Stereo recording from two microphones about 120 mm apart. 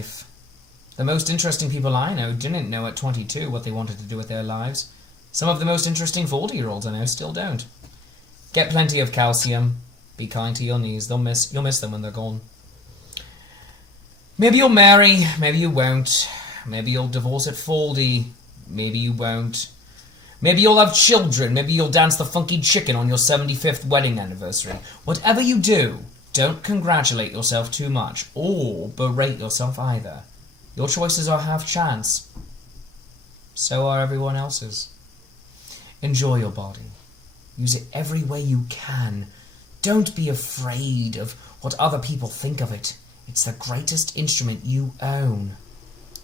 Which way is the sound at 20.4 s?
30° right (ahead or behind).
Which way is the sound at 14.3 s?
35° right (ahead or behind).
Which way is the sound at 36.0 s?
30° right (ahead or behind).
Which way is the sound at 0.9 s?
30° right (ahead or behind).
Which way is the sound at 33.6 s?
35° right (ahead or behind).